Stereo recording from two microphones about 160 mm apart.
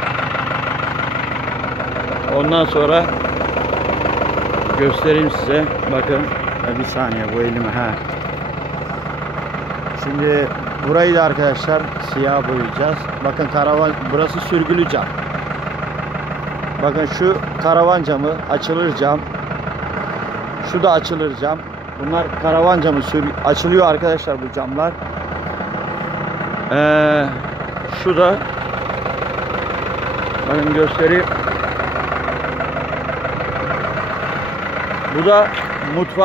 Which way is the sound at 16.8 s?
25° right (ahead or behind).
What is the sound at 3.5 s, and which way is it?
Engine, 35° left (ahead or behind).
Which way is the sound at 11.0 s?
25° right (ahead or behind).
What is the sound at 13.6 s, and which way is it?
Speech, 30° right (ahead or behind).